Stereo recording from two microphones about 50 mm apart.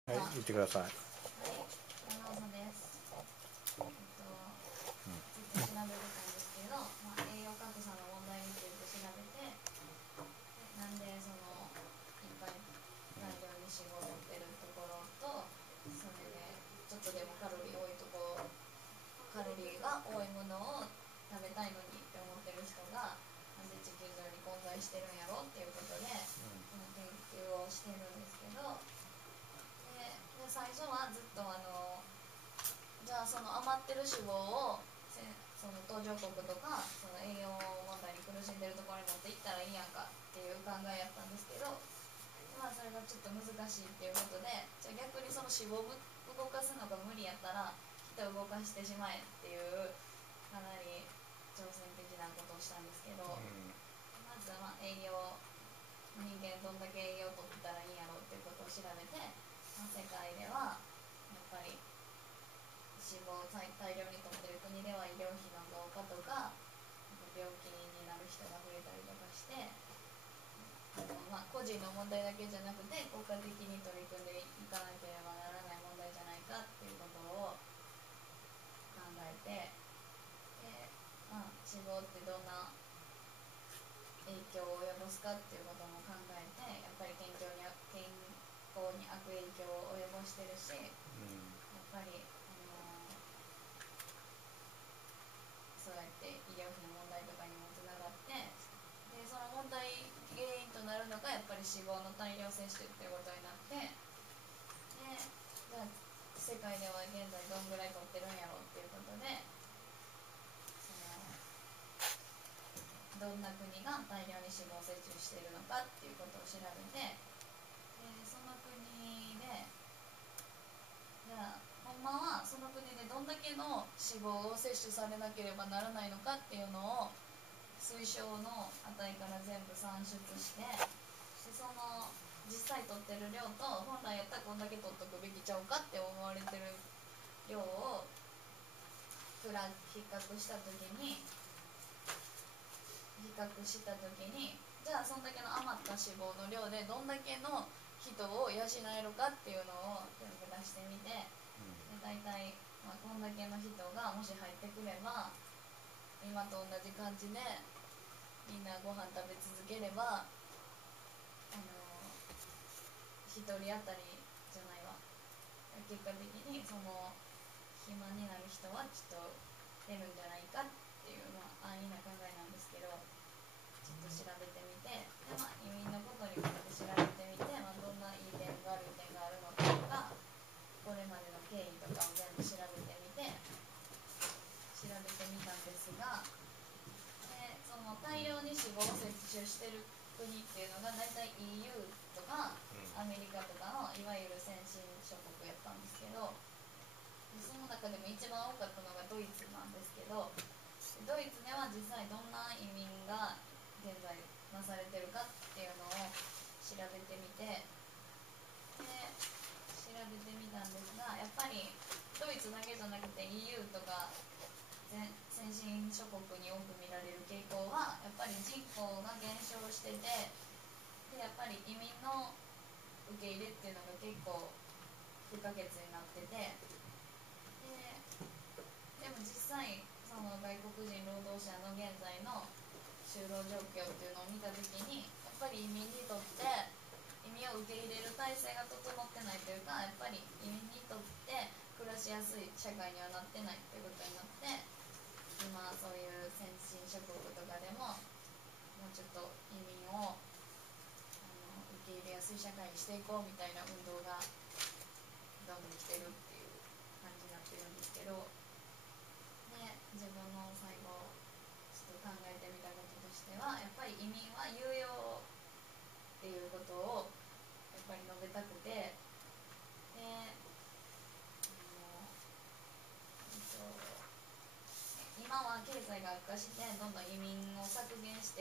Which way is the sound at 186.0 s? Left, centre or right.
Centre.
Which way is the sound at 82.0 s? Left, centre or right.
Centre.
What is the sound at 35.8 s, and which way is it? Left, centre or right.
Speech, centre.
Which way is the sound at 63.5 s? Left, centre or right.
Centre.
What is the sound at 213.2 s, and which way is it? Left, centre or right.
A woman's voice, centre.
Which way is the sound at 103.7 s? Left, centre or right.
Centre.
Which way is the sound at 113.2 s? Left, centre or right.
Centre.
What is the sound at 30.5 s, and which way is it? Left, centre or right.
Speech, centre.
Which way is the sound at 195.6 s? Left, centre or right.
Centre.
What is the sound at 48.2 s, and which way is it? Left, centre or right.
A woman's voice, centre.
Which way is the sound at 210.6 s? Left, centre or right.
Centre.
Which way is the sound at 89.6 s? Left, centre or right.
Centre.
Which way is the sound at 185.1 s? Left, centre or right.
Centre.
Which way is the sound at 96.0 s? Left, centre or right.
Centre.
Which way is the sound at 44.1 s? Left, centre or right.
Centre.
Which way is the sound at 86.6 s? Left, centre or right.
Centre.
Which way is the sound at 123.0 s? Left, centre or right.
Centre.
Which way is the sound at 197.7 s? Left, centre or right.
Centre.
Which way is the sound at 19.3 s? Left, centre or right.
Centre.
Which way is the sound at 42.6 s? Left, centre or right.
Centre.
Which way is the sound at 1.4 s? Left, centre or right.
Centre.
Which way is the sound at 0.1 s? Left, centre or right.
Centre.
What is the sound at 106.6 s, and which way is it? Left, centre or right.
A woman's voice, centre.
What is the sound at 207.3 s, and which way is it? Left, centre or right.
A child's voice, centre.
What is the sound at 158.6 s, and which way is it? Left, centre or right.
A woman's voice, centre.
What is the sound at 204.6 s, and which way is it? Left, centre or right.
Speech, centre.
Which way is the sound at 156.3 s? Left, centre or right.
Centre.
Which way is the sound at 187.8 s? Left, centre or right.
Centre.